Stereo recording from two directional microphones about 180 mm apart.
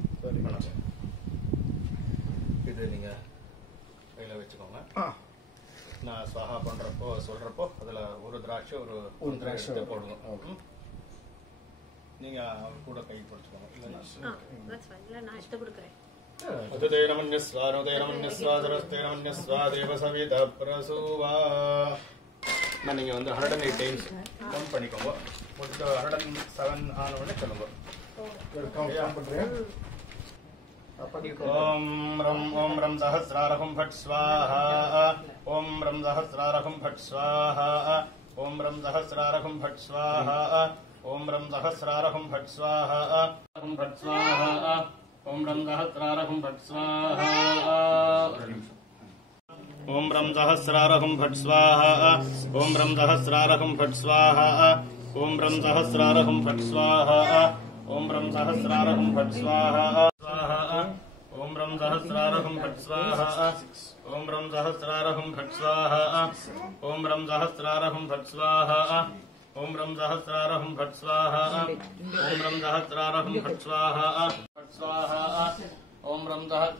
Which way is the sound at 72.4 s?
Centre (ahead or behind).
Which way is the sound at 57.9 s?
30° left (ahead or behind).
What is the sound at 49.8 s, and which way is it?
Mantra, 40° left (ahead or behind).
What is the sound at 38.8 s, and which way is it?
Mantra, 20° right (ahead or behind).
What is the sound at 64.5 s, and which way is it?
Mantra, 10° left (ahead or behind).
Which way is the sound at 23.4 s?
15° left (ahead or behind).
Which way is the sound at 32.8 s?
20° right (ahead or behind).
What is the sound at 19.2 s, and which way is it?
Mantra, 45° right (ahead or behind).